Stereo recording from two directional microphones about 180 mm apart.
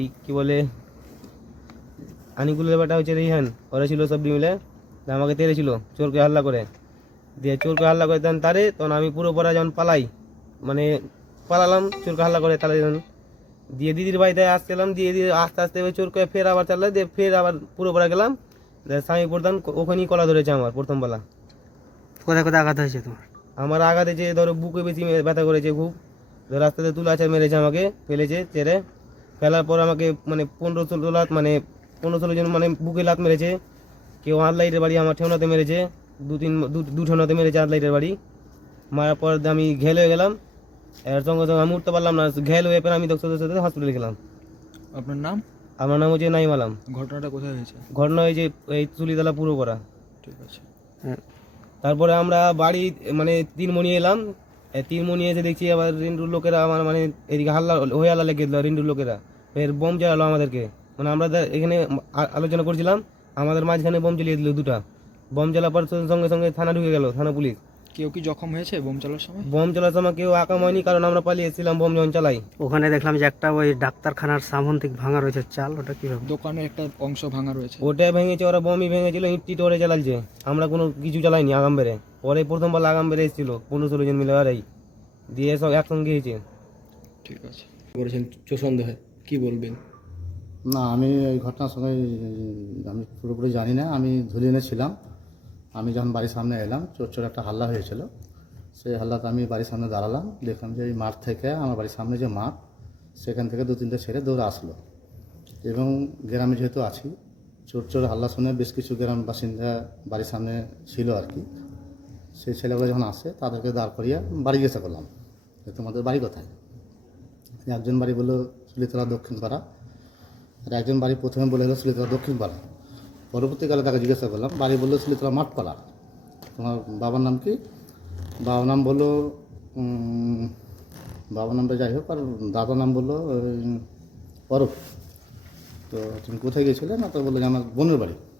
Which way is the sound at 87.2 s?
50° right (ahead or behind).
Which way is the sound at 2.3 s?
35° right (ahead or behind).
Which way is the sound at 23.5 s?
35° right (ahead or behind).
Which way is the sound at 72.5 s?
10° right (ahead or behind).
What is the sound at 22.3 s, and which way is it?
Speech, 10° right (ahead or behind).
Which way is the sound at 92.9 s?
40° right (ahead or behind).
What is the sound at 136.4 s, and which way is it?
A man's voice, 40° right (ahead or behind).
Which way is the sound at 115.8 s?
35° right (ahead or behind).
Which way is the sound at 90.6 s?
35° right (ahead or behind).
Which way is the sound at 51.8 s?
35° right (ahead or behind).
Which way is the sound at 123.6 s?
40° right (ahead or behind).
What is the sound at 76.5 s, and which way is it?
Speech, 45° right (ahead or behind).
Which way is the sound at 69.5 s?
35° right (ahead or behind).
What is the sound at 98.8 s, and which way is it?
Speech, 40° right (ahead or behind).